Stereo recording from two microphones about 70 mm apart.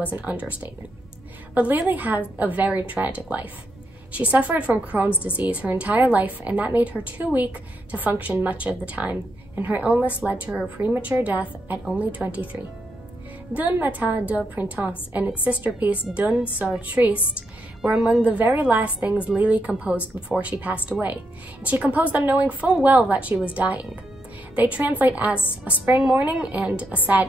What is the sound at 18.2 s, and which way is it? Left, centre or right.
A woman's voice, right.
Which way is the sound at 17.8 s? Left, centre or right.
Centre.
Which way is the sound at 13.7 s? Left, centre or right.
Right.